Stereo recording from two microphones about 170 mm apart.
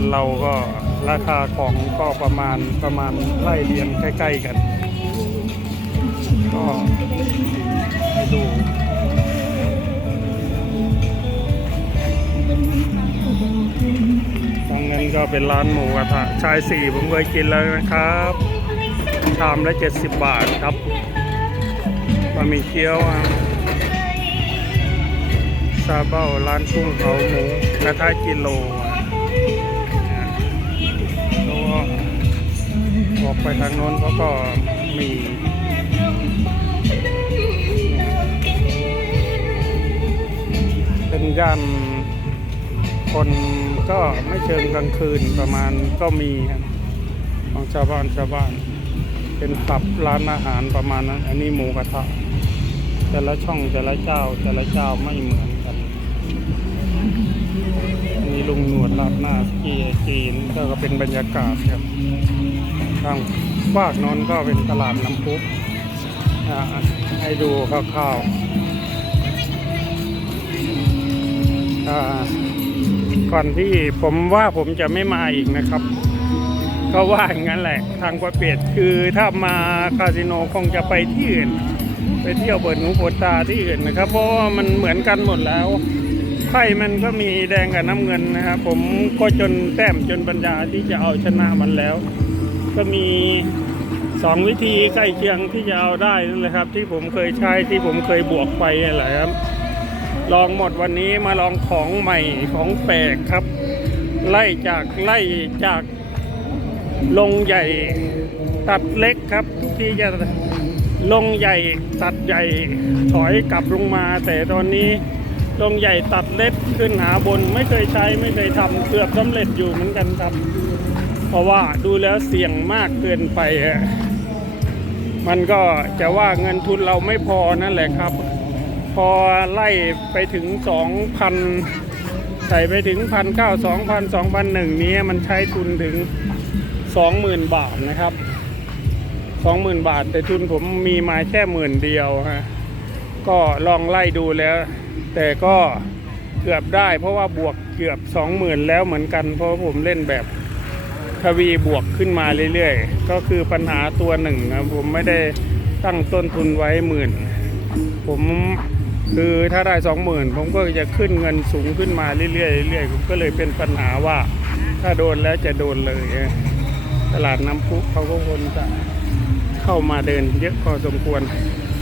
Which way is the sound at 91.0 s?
30° right (ahead or behind).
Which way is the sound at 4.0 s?
15° right (ahead or behind).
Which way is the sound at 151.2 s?
10° right (ahead or behind).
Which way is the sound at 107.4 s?
20° right (ahead or behind).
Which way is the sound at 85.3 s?
30° right (ahead or behind).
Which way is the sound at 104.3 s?
25° right (ahead or behind).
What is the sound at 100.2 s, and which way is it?
Speech, 40° right (ahead or behind).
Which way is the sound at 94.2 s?
40° right (ahead or behind).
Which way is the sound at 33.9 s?
25° right (ahead or behind).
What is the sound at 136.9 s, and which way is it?
Speech, 40° right (ahead or behind).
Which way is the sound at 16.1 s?
20° right (ahead or behind).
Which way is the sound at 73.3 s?
5° right (ahead or behind).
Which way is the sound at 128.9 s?
20° right (ahead or behind).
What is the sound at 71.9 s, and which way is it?
Music, 20° right (ahead or behind).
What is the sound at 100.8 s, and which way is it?
Speech, 20° right (ahead or behind).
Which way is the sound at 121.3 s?
30° right (ahead or behind).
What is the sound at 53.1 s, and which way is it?
Speech, 25° right (ahead or behind).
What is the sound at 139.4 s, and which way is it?
Speech, 30° right (ahead or behind).